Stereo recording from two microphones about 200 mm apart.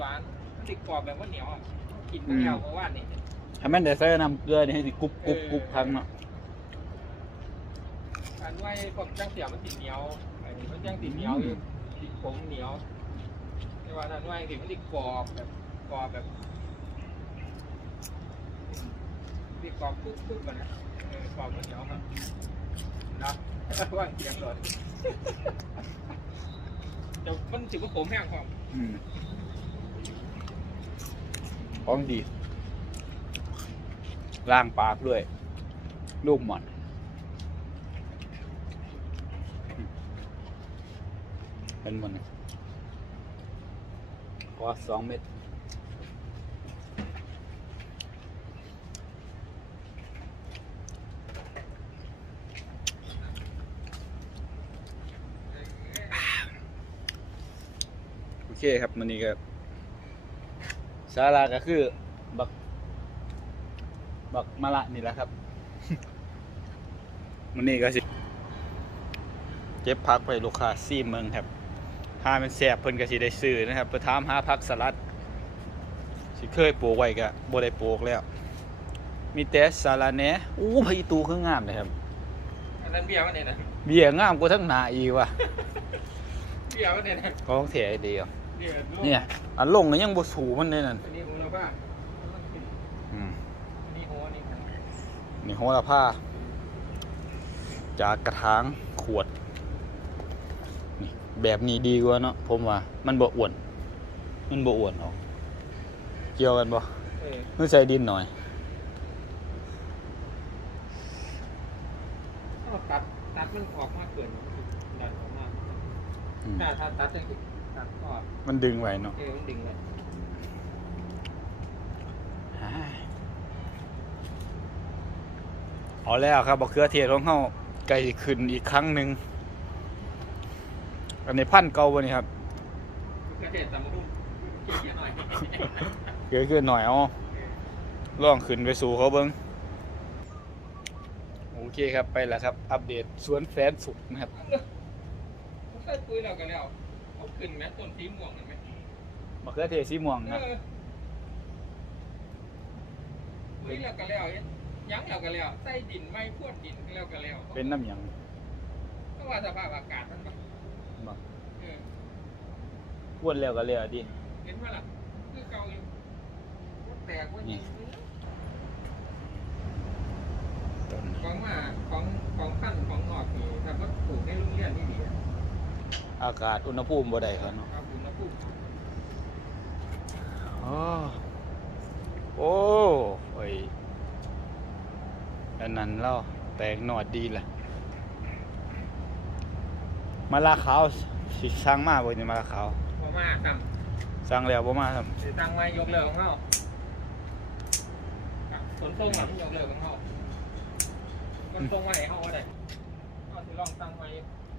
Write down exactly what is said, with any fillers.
หวานติดกรอบแบบว่าเหนียวกินเดียวเพราะว่านี่ถ้าแม่นแต่ใส่น้ำเกลือนี่ให้กรุบกรุบกรุบครั้งเนาะอันว่าพวกจ้างเสียมันติดเหนียวไอ้นี่มันจ้างติดเหนียวติดผงเหนียวแต่ว่าอันว่าติดมันติดกรอบแบบกรอบแบบติดกรอบปุ๊บปุ๊บแบบนี้กรอบมันเหนียวครับนะว่าเสียงเลยเดี๋ยวมันถือว่าผมแห้งความของดีล่างปากด้วยลูกหมอนเป็นมันขอสองเม็ดโอเคครับมันนี้ก็สาระก็คือบักบักมะละนี่แหละครับมันนี้ก็สิเก็บผักไปลูกค้าซีเมืองครับถ้ามันแสบเพิ่นก็สิได้ซื้อนะครับไปถามหาผักสลัดสิเคยปลูกไว้ก็บ่ได้ปลูกแล้วมีแต่สาระแหน่อู้พะอีตูคืองามเลยครับอันนั้นเบี้ยมันนี่นะเบี้ยงามกว่าทั้งหน้าอีกว่ะเบี้ยมันนี่นะของแท้ดีอ่ะเนี่ยอันลงก็ยังบ่สูมันเลยนั่นอันนี้โหระพาอืมอันนี้โหนี่นี่โหระพาจากกระถางขวดนี่แบบนี้ดีกว่าเนาะผมว่ามันบ่อ้วนมันบ่อ้วนออกเกี่ยวกันบ่เออมันใส่ดินหน่อยตัดตัดมันออกมากเกินดันออกมากถ้าถ้าตัดจังสิตัดก็มันดึงไว้เนาะเออมันดึงไว้เอาแล้วครับบักเขือเทศของเฮาไก่ขึ้นอีกครั้งหนึ่งอันนี้พันเก่าวันนี้ครับเขือเทศตำรุ่งเยอะหน่อยเยอะขึ้นหน่อยอ๋อลองขึ้นไปสู่เขาเบิ้งโอเคครับไปแล้วครับอัปเดตสวนแสนสุขนะครับใส่ปุ๋ยเรากันแล้วเอาขึ้นแม้ต้นสีม่วงเห็นไหมมะเขือเทศสีม่วงนะปุ๋ยเรากันแล้วยังเรากันแล้วใส่ดินไม่พวดดินแล้วกันแล้วเป็นน้ำยังเพราะว่าสภาพอากาศมันแบบพวดแล้วกันแล้วดิเห็นไหมล่ะคือเก่าอยู่แตกว่านี่ของมาของของขั้นของงอกนี่ถ้าก็ปลูกในโรงเรียนนี่ดีอากาศอุณหภูมิบ่ได้ครับเนาะอุณหภูมิอ๋อโอ้โอ้ยอันนั้นเราแตกหนอดดีแหละมะละขาวสิสั่งมาบ่นี่มะละขาวบ่มาสั่งสั่งแล้วบ่มาครับสิสั่งมายกเลิกของเฮาขนส่งมายกเลิกของเฮามันส่งมาให้เฮาได้เฮาสิลองสั่งใหม่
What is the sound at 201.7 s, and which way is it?
Speech, 55° left (ahead or behind).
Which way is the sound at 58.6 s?
10° left (ahead or behind).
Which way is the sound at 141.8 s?
5° right (ahead or behind).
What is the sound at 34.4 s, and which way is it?
Speech, 5° left (ahead or behind).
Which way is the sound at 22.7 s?
5° left (ahead or behind).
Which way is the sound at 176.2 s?
15° left (ahead or behind).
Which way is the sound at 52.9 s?
Centre (ahead or behind).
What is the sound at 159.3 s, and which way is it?
Speech, 50° left (ahead or behind).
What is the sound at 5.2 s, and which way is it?
A man's voice, 25° left (ahead or behind).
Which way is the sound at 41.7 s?
15° right (ahead or behind).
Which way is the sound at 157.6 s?
10° left (ahead or behind).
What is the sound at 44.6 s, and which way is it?
Speech, 15° right (ahead or behind).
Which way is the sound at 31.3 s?
15° left (ahead or behind).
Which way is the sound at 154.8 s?
65° left (ahead or behind).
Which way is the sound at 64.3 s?
5° right (ahead or behind).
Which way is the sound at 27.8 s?
60° left (ahead or behind).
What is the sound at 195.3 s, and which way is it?
Speech, 65° left (ahead or behind).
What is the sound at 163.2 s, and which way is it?
A man's voice, 20° left (ahead or behind).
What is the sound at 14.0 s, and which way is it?
Speech, 5° left (ahead or behind).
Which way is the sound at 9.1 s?
Centre (ahead or behind).